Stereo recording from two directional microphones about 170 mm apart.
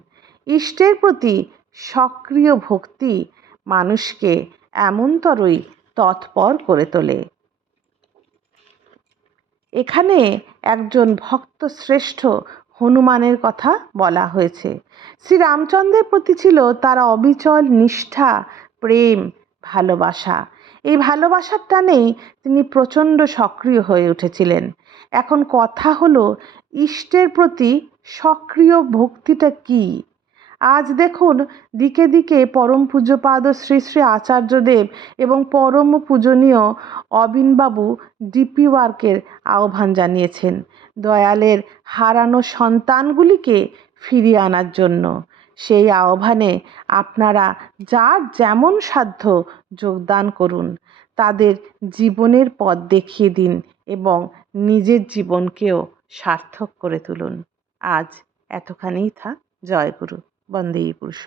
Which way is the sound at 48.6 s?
20° right (ahead or behind).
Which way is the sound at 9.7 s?
30° right (ahead or behind).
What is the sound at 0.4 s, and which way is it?
A woman's voice, 25° right (ahead or behind).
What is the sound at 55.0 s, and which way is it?
A woman's voice, 5° right (ahead or behind).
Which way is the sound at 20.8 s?
25° right (ahead or behind).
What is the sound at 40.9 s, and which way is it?
A woman's voice, 25° right (ahead or behind).